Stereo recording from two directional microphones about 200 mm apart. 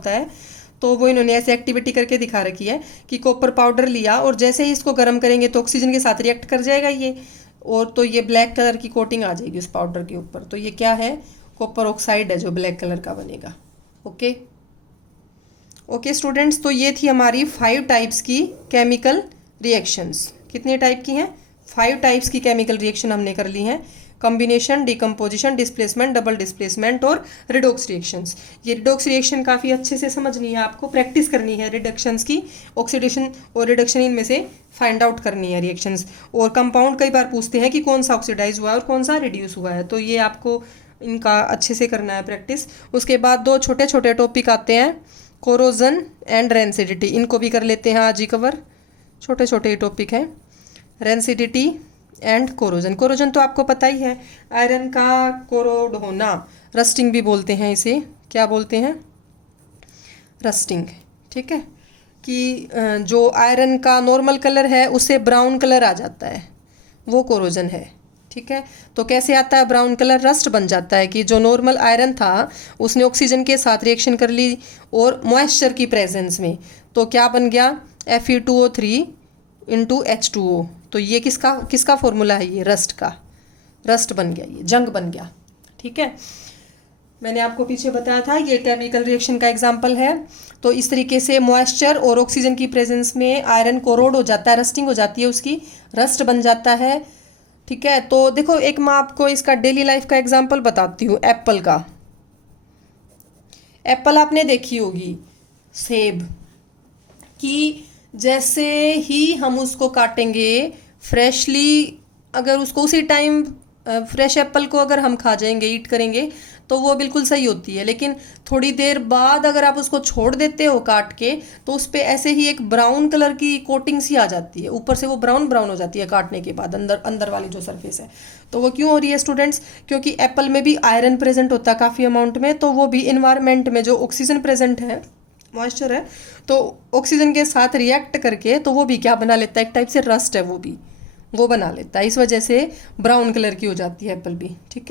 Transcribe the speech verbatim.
होता है। तो वो इन्होंने ऐसे एक्टिविटी करके दिखा रखी है कि कॉपर पाउडर लिया और जैसे ही इसको गर्म करेंगे तो ऑक्सीजन के साथ रिएक्ट कर जाएगा ये, और तो ये ब्लैक कलर की कोटिंग आ जाएगी उस पाउडर के ऊपर। तो ये क्या है, कॉपर ऑक्साइड है जो ब्लैक कलर का बनेगा। ओके ओके स्टूडेंट्स, तो ये थी हमारी फाइव टाइप्स की केमिकल रिएक्शंस। कितने टाइप की हैं, फाइव टाइप्स की केमिकल रिएक्शन हमने कर ली हैं। Combination, decomposition, displacement, double displacement और रिडॉक्स रिएक्शंस। ये रिडॉक्स रिएक्शन काफ़ी अच्छे से समझनी है आपको, प्रैक्टिस करनी है रिडक्शंस की, ऑक्सीडेशन और रिडक्शन इनमें से फाइंड आउट करनी है रिएक्शंस। और कंपाउंड कई बार पूछते हैं कि कौन सा ऑक्सीडाइज हुआ है और कौन सा रिड्यूस हुआ है, तो ये आपको इनका अच्छे से करना है प्रैक्टिस। उसके बाद दो छोटे छोटे टॉपिक आते हैं, कोरोजन एंड रेंसिडिटी, इनको भी कर लेते हैं आज ही कवर। छोटे छोटे टॉपिक हैं, रेंसिडिटी एंड कोरोजन। कोरोजन तो आपको पता ही है, आयरन का कोरोड होना, रस्टिंग भी बोलते हैं इसे, क्या बोलते हैं, रस्टिंग। ठीक है, कि जो आयरन का नॉर्मल कलर है उससे ब्राउन कलर आ जाता है, वो कोरोजन है। ठीक है, तो कैसे आता है ब्राउन कलर, रस्ट बन जाता है कि जो नॉर्मल आयरन था उसने ऑक्सीजन के साथ रिएक्शन कर ली और मॉइस्चर की प्रेजेंस में, तो क्या बन गया, F E two O three into H two O. तो ये किसका किसका फॉर्मूला है, ये रस्ट का, रस्ट बन गया, ये जंग बन गया। ठीक है, मैंने आपको पीछे बताया था ये केमिकल रिएक्शन का एग्जांपल है। तो इस तरीके से मॉइस्चर और ऑक्सीजन की प्रेजेंस में आयरन कोरोड हो जाता है, रस्टिंग हो जाती है, उसकी रस्ट बन जाता है। ठीक है, तो देखो एक मैं आपको इसका डेली लाइफ का एग्जांपल बताती हूँ, एप्पल का। एप्पल आपने देखी होगी, सेब, कि जैसे ही हम उसको काटेंगे फ्रेशली, अगर उसको उसी टाइम फ्रेश एप्पल को अगर हम खा जाएंगे, ईट करेंगे, तो वो बिल्कुल सही होती है। लेकिन थोड़ी देर बाद अगर आप उसको छोड़ देते हो काट के, तो उस पर ऐसे ही एक ब्राउन कलर की कोटिंग सी आ जाती है, ऊपर से वो ब्राउन ब्राउन हो जाती है काटने के बाद, अंदर अंदर वाली जो सरफेस है। तो वो क्यों हो रही है स्टूडेंट्स, क्योंकि एप्पल में भी आयरन प्रेजेंट होता है काफ़ी अमाउंट में, तो वो भी इन्वायरमेंट में जो ऑक्सीजन प्रेजेंट है, मॉइस्चर है, तो ऑक्सीजन के साथ रिएक्ट करके तो वो भी क्या बना लेता है, एक टाइप से रस्ट है, वो भी वो बना लेता है, इस वजह से ब्राउन कलर की हो जाती है एप्पल भी। ठीक है।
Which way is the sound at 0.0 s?
35° left (ahead or behind).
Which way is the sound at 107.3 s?
30° left (ahead or behind).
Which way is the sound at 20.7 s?
40° left (ahead or behind).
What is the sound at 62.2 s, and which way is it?
Speech, 45° left (ahead or behind).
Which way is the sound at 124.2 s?
45° left (ahead or behind).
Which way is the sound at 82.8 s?
50° left (ahead or behind).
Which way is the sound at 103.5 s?
35° left (ahead or behind).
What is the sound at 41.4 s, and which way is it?
A woman's voice, 40° left (ahead or behind).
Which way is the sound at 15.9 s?
40° left (ahead or behind).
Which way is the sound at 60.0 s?
50° left (ahead or behind).